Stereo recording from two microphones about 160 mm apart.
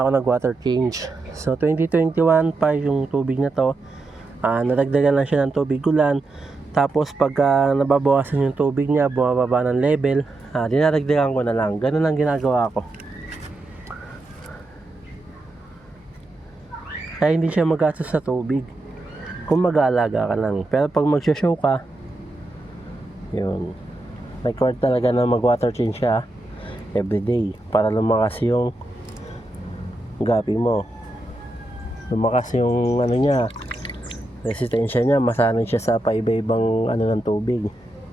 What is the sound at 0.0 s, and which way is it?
Speech, 15° right (ahead or behind).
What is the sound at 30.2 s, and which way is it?
Speech, 35° left (ahead or behind).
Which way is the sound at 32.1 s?
45° left (ahead or behind).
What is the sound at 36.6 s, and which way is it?
Speech, 40° left (ahead or behind).